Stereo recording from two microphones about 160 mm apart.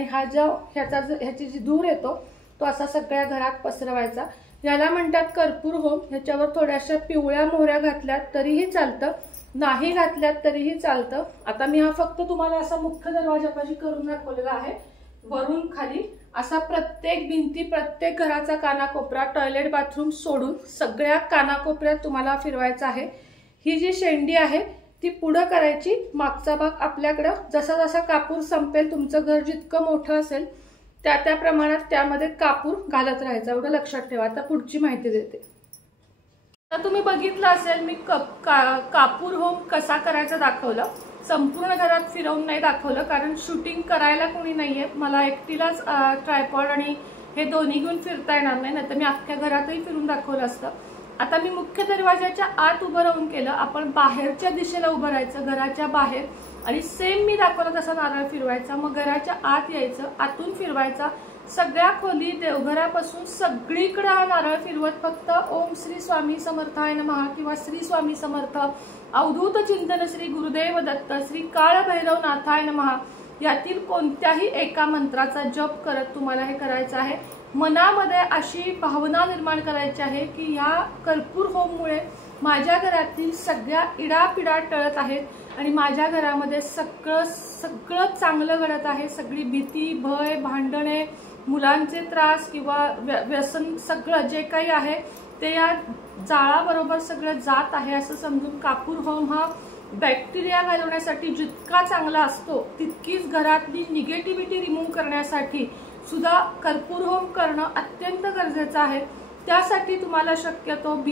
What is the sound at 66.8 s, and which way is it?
A woman's voice, 15° left (ahead or behind).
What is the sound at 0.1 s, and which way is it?
A woman's voice, 10° left (ahead or behind).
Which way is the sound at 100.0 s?
15° left (ahead or behind).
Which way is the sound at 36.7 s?
5° left (ahead or behind).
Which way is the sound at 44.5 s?
10° left (ahead or behind).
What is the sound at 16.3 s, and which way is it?
A woman's voice, centre (ahead or behind).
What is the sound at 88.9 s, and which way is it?
A woman's voice, 10° left (ahead or behind).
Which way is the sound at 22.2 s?
5° left (ahead or behind).